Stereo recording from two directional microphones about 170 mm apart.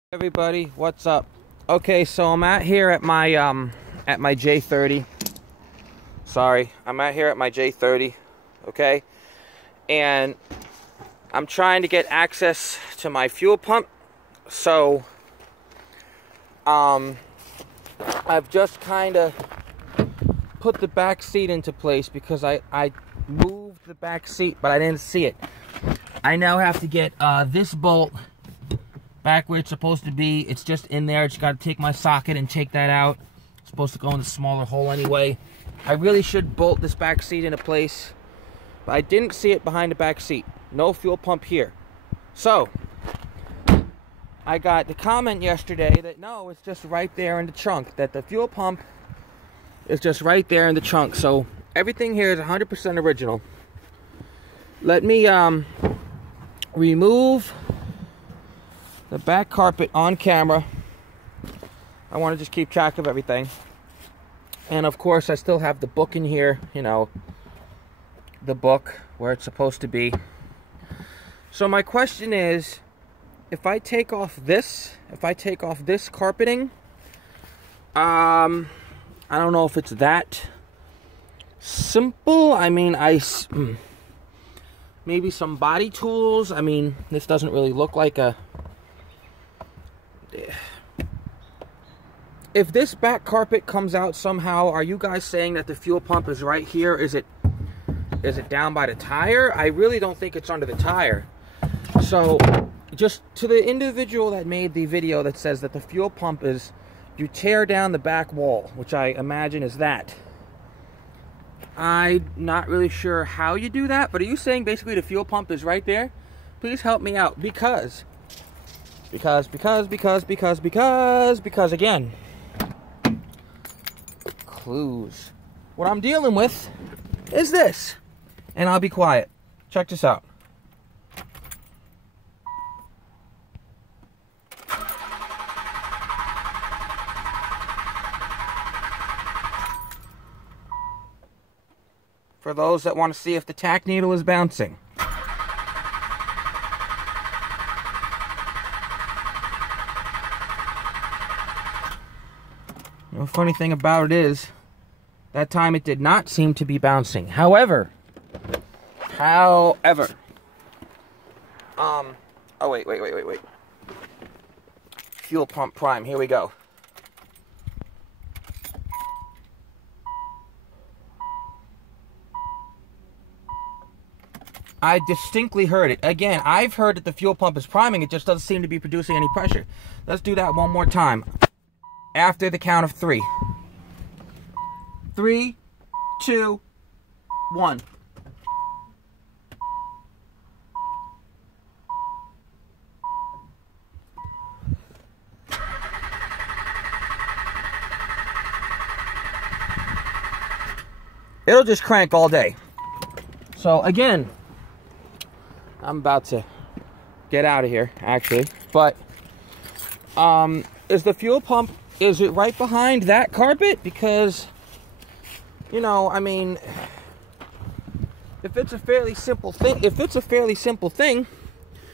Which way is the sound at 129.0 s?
15° right (ahead or behind).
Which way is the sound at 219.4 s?
25° right (ahead or behind).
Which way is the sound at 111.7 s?
25° right (ahead or behind).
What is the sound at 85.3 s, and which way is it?
Speech, 30° right (ahead or behind).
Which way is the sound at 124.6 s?
15° right (ahead or behind).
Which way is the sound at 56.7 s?
35° right (ahead or behind).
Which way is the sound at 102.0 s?
35° right (ahead or behind).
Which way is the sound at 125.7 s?
25° right (ahead or behind).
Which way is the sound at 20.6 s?
15° right (ahead or behind).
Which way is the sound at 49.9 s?
35° right (ahead or behind).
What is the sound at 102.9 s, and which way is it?
Speech, 30° right (ahead or behind).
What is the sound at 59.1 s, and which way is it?
Speech, 30° right (ahead or behind).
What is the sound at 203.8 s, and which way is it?
Speech, 15° left (ahead or behind).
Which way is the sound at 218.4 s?
10° right (ahead or behind).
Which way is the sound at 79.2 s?
20° right (ahead or behind).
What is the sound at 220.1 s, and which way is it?
Speech, 20° right (ahead or behind).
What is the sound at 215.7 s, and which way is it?
Speech, 20° right (ahead or behind).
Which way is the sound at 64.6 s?
25° right (ahead or behind).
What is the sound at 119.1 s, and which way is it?
Speech, 30° right (ahead or behind).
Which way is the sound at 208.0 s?
30° right (ahead or behind).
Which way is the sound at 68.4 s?
15° right (ahead or behind).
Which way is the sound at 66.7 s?
25° right (ahead or behind).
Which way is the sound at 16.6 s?
20° right (ahead or behind).